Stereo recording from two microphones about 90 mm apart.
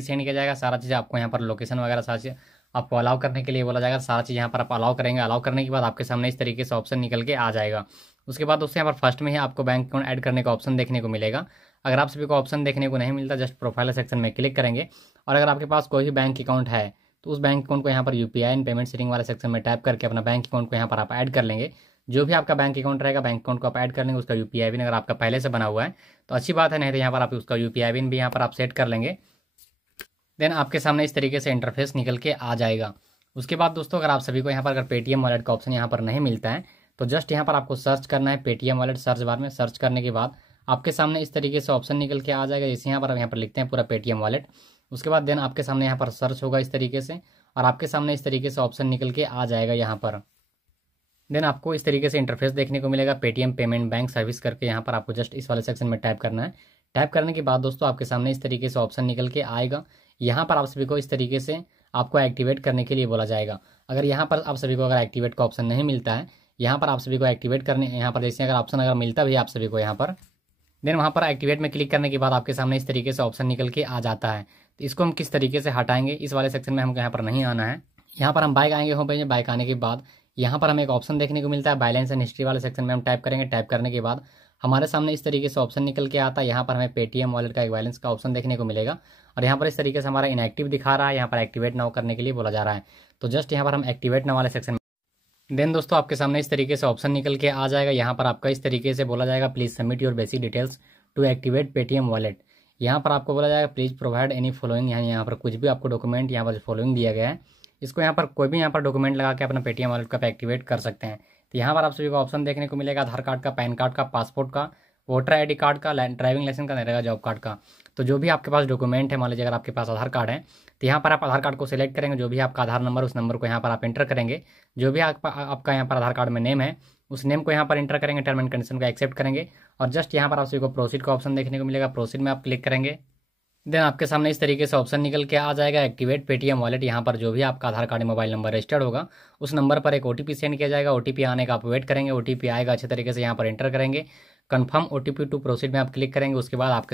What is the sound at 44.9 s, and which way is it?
Speech, 45° right (ahead or behind).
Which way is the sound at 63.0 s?
40° right (ahead or behind).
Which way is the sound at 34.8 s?
20° right (ahead or behind).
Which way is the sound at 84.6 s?
50° right (ahead or behind).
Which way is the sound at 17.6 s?
60° right (ahead or behind).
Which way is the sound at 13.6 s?
25° right (ahead or behind).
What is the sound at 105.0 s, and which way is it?
Speech, 40° right (ahead or behind).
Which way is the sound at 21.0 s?
45° right (ahead or behind).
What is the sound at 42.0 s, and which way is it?
Speech, 55° right (ahead or behind).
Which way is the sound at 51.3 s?
20° right (ahead or behind).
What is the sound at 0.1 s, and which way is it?
Speech, 5° right (ahead or behind).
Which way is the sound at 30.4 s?
10° right (ahead or behind).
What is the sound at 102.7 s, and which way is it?
Speech, 40° right (ahead or behind).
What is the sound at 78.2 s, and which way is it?
Speech, 45° right (ahead or behind).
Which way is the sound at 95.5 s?
Centre (ahead or behind).